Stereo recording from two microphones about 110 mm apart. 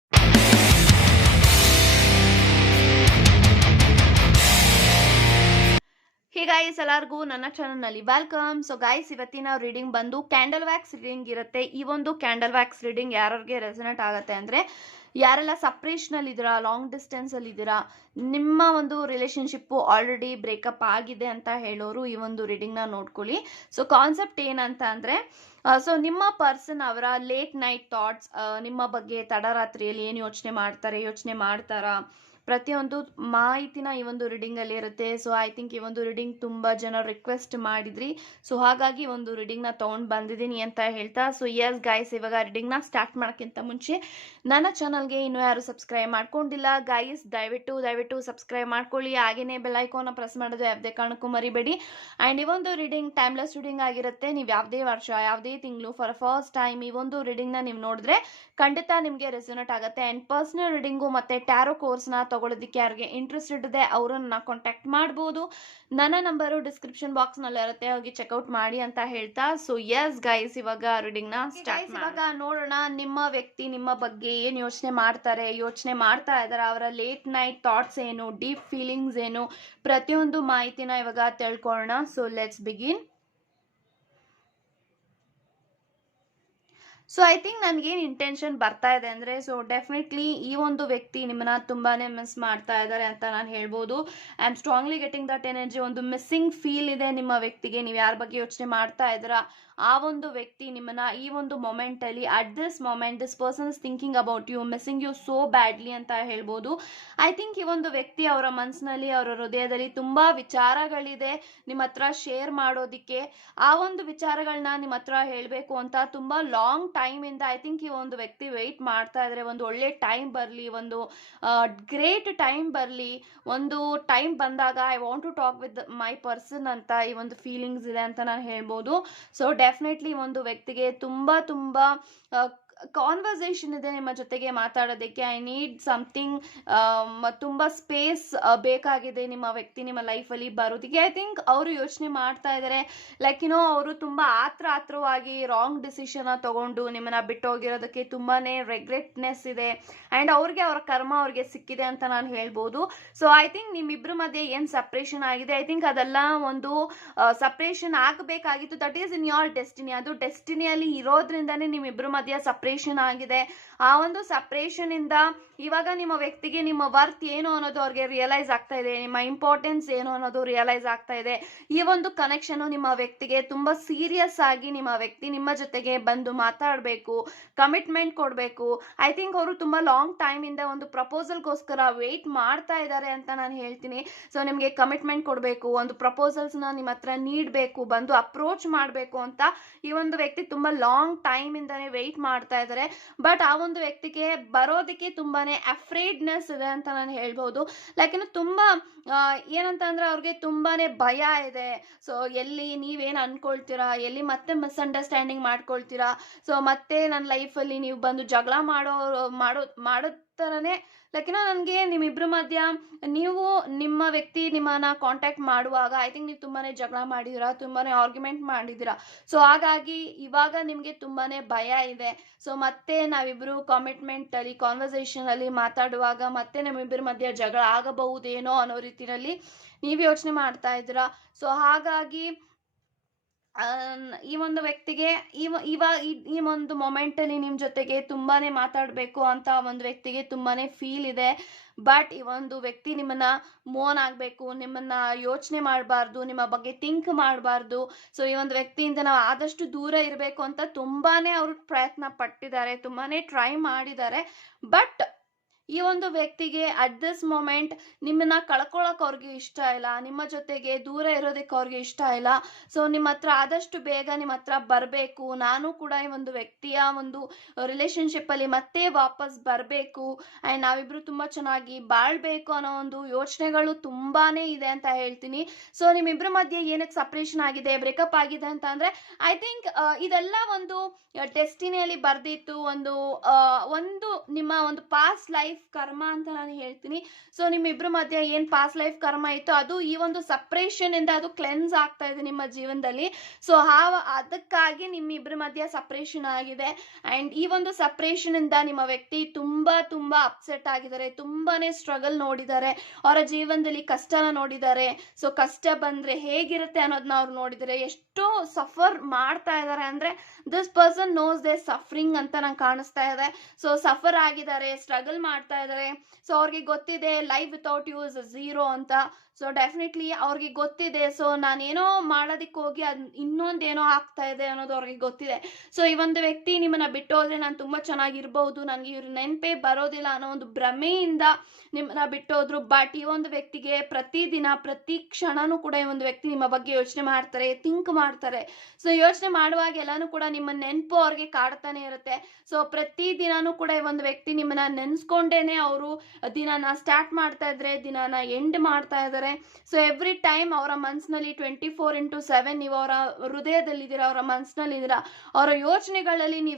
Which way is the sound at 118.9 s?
35° right (ahead or behind).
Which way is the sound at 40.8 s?
5° left (ahead or behind).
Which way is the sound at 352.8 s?
50° right (ahead or behind).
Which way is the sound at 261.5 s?
50° right (ahead or behind).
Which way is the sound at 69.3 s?
5° left (ahead or behind).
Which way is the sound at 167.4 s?
40° right (ahead or behind).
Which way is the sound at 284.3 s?
35° right (ahead or behind).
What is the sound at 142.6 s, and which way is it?
A woman's voice, 40° right (ahead or behind).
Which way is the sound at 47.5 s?
Centre (ahead or behind).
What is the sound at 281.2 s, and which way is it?
A woman's voice, 40° right (ahead or behind).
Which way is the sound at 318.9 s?
35° right (ahead or behind).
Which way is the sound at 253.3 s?
30° right (ahead or behind).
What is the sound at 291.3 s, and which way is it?
A woman's voice, 35° right (ahead or behind).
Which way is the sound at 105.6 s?
40° right (ahead or behind).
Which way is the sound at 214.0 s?
40° right (ahead or behind).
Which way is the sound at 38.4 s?
50° right (ahead or behind).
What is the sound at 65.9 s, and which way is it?
A woman's voice, 40° right (ahead or behind).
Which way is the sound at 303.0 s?
50° right (ahead or behind).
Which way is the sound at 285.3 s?
40° right (ahead or behind).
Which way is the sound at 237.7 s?
40° right (ahead or behind).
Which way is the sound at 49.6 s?
35° right (ahead or behind).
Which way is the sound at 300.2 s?
35° right (ahead or behind).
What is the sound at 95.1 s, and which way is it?
A woman's voice, 40° right (ahead or behind).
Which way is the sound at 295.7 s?
40° right (ahead or behind).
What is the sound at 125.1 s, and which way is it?
A woman's voice, 55° right (ahead or behind).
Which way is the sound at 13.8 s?
30° right (ahead or behind).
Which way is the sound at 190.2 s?
25° right (ahead or behind).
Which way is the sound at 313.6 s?
45° right (ahead or behind).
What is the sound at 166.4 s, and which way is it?
A woman's voice, 20° right (ahead or behind).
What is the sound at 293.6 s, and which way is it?
A woman's voice, 35° right (ahead or behind).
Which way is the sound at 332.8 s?
45° right (ahead or behind).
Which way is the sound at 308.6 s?
30° right (ahead or behind).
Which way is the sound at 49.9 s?
45° right (ahead or behind).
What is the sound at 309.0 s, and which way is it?
Speech, 15° right (ahead or behind).